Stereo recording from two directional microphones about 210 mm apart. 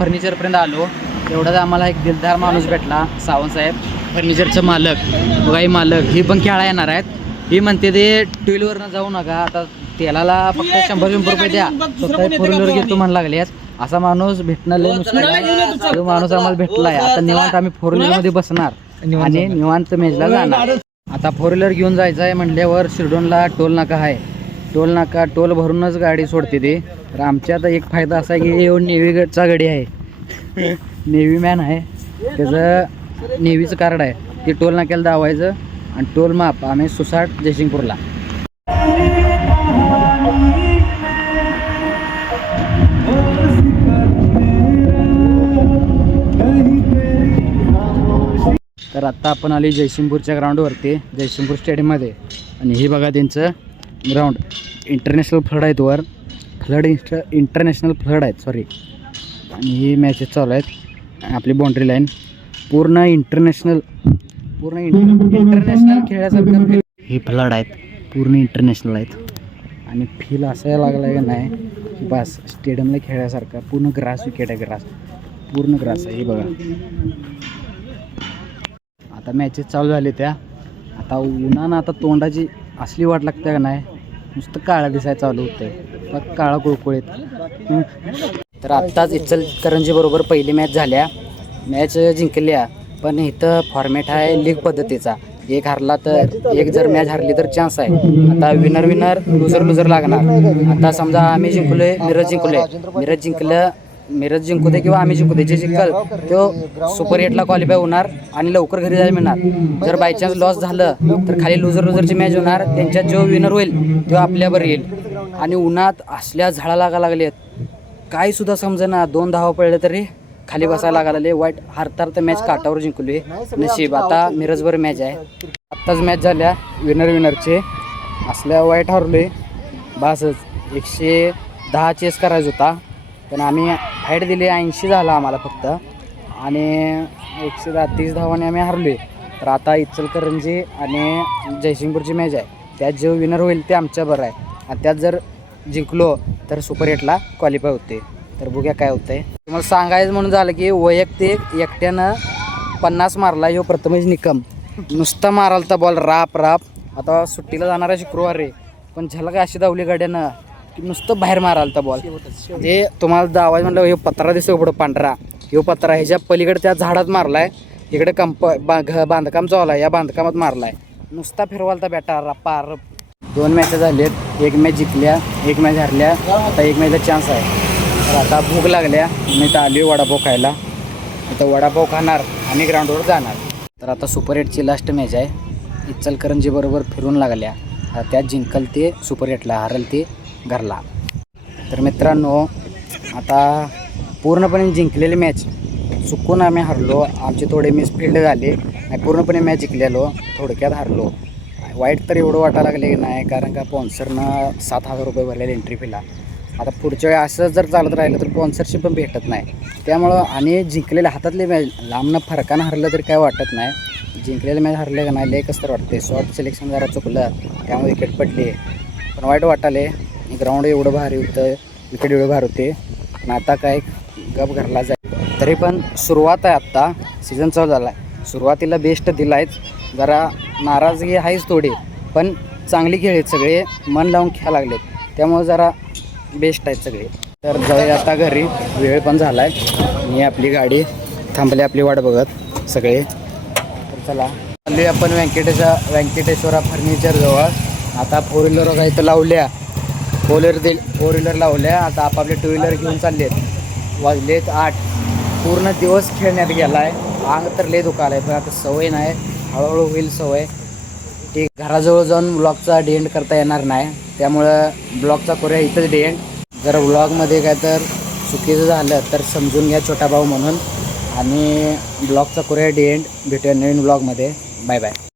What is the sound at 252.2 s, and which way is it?
Speech, 5° left (ahead or behind).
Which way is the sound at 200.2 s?
30° left (ahead or behind).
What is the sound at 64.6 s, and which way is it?
Speech, 10° right (ahead or behind).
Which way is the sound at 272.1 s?
5° left (ahead or behind).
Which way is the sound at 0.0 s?
Centre (ahead or behind).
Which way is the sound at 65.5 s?
5° right (ahead or behind).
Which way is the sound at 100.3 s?
20° right (ahead or behind).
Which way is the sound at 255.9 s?
5° left (ahead or behind).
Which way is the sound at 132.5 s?
10° left (ahead or behind).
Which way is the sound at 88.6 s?
Centre (ahead or behind).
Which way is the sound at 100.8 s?
5° left (ahead or behind).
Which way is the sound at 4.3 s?
20° right (ahead or behind).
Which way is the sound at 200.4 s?
5° left (ahead or behind).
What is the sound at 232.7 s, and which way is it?
Speech, 5° left (ahead or behind).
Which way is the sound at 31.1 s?
5° right (ahead or behind).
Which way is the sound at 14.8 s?
45° right (ahead or behind).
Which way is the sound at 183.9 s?
5° left (ahead or behind).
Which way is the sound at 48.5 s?
Centre (ahead or behind).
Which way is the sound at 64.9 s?
30° right (ahead or behind).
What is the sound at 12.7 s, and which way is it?
Speech, centre (ahead or behind).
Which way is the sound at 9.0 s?
Centre (ahead or behind).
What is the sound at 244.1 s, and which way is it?
Speech, 10° left (ahead or behind).